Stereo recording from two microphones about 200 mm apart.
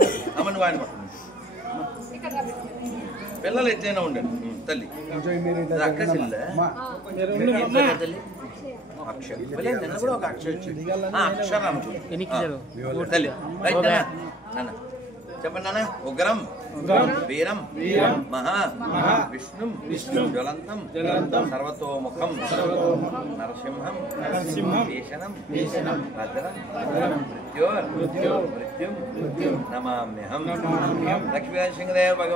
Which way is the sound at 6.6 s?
60° right (ahead or behind).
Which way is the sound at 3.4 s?
Centre (ahead or behind).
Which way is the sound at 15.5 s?
Centre (ahead or behind).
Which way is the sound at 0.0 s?
45° left (ahead or behind).